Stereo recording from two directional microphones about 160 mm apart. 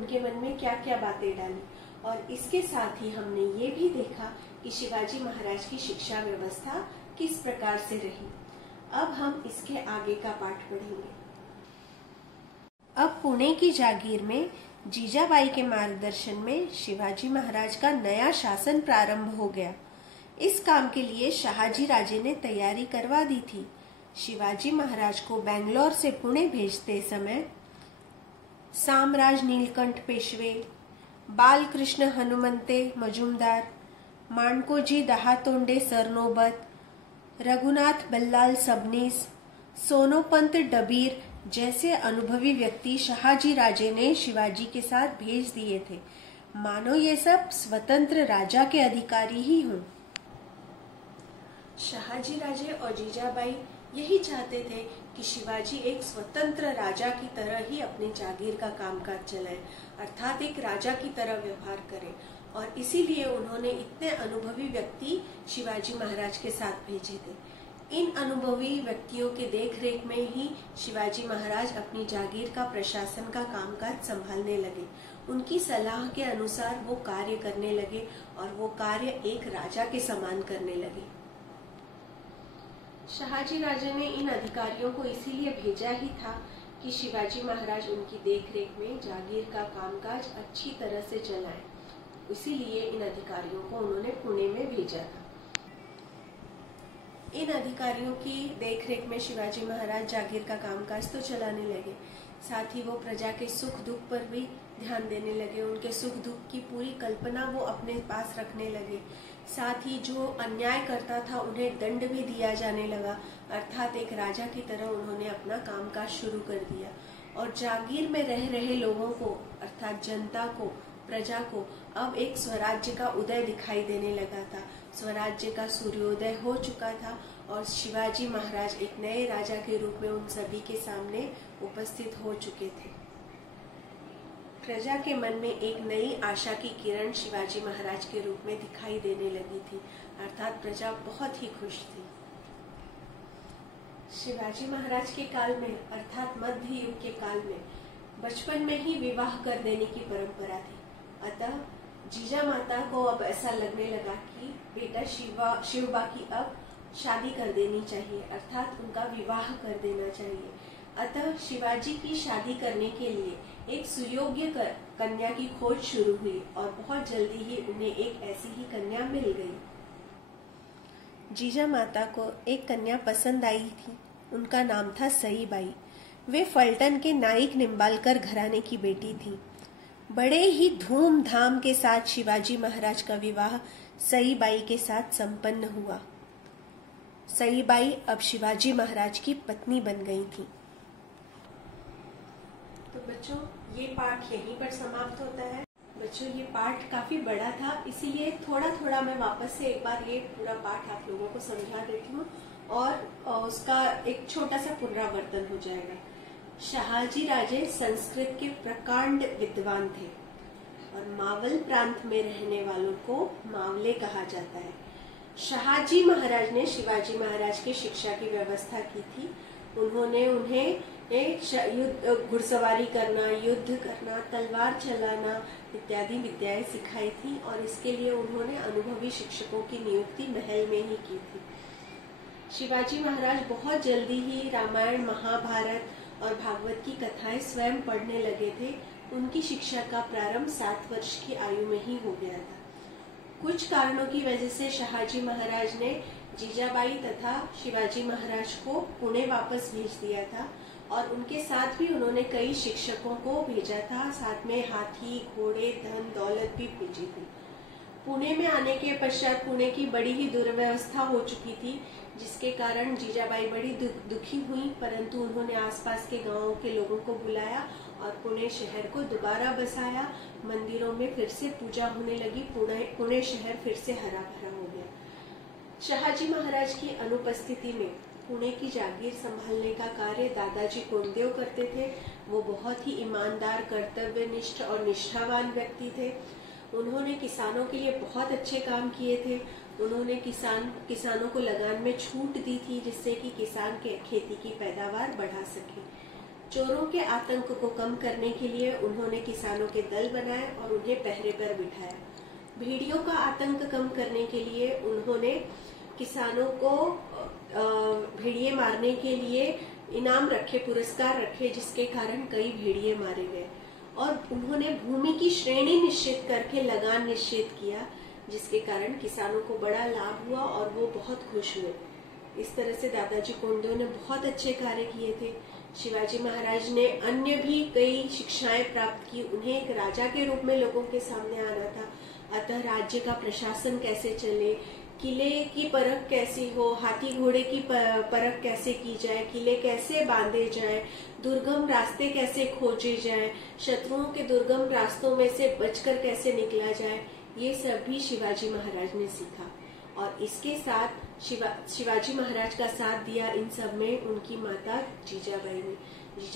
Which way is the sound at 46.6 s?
70° left (ahead or behind).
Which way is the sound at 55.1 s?
15° right (ahead or behind).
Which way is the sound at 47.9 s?
65° left (ahead or behind).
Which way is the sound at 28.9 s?
65° left (ahead or behind).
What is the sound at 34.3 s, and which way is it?
A woman's voice, 70° left (ahead or behind).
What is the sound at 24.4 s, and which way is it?
A woman's voice, 70° left (ahead or behind).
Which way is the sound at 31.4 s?
65° left (ahead or behind).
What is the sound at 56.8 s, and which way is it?
A woman's voice, 15° right (ahead or behind).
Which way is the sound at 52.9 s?
15° right (ahead or behind).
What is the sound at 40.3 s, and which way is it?
A woman's voice, 70° left (ahead or behind).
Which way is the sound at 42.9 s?
70° left (ahead or behind).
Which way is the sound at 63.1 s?
15° right (ahead or behind).